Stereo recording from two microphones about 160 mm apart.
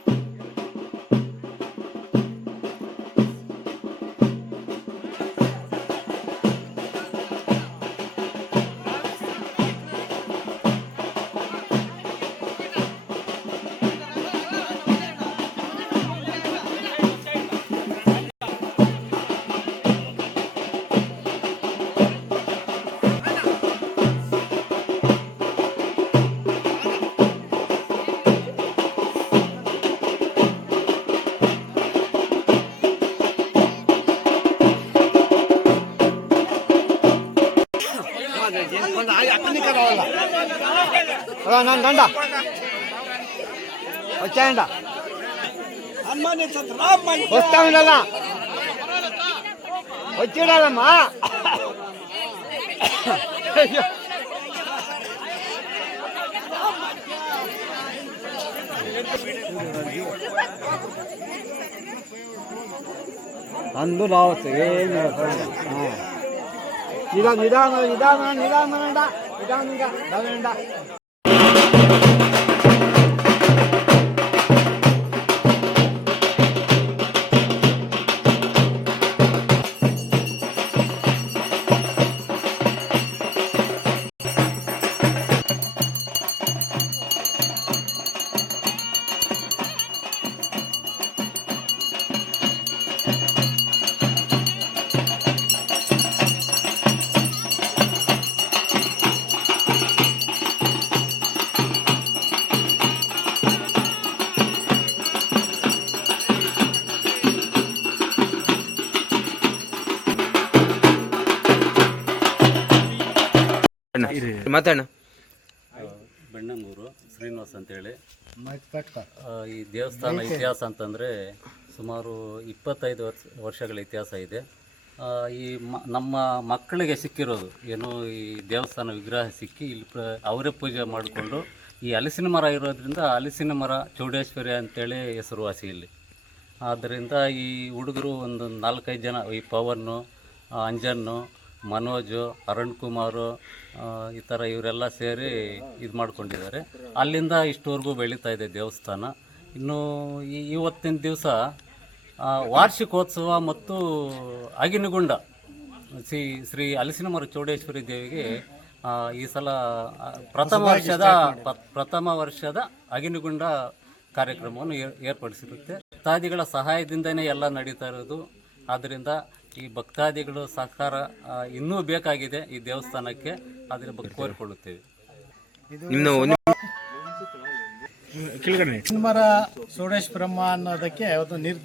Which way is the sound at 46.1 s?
45° right (ahead or behind).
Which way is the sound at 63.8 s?
10° right (ahead or behind).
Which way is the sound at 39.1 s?
55° right (ahead or behind).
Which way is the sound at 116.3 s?
25° right (ahead or behind).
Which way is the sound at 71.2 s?
40° right (ahead or behind).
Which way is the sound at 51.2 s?
5° left (ahead or behind).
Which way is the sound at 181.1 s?
10° left (ahead or behind).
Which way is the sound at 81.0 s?
30° right (ahead or behind).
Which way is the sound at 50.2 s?
5° left (ahead or behind).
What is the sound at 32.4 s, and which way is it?
Music, 25° left (ahead or behind).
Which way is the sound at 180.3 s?
20° left (ahead or behind).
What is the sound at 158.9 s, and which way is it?
A man's voice, 5° right (ahead or behind).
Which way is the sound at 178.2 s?
70° right (ahead or behind).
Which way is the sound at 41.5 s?
45° right (ahead or behind).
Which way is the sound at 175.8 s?
5° right (ahead or behind).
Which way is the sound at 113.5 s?
Centre (ahead or behind).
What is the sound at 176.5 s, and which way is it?
Music, 10° left (ahead or behind).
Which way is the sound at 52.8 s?
Centre (ahead or behind).